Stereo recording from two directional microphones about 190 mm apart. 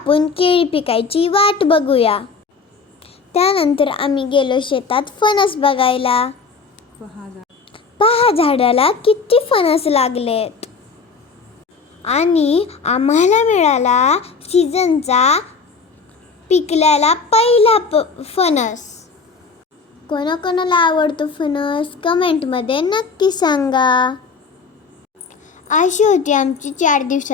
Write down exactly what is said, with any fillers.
आपण केळी पिकायची वाट बघूया. त्यानंतर आम्ही गेलो शेतात फणस बघायला. पहा झाडाला किती फणस लागलेत. आणि आम्हाला मिळाला सीझनचा पिकलेला पहिला प फणस. कोणाकोणाला आवडतो फणस कमेंटमध्ये नक्की सांगा. अशी होती आमची चार दिवसात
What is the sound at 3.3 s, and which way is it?
A child's voice, 30° left (ahead or behind).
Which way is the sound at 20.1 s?
25° left (ahead or behind).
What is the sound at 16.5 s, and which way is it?
A child's voice, 35° left (ahead or behind).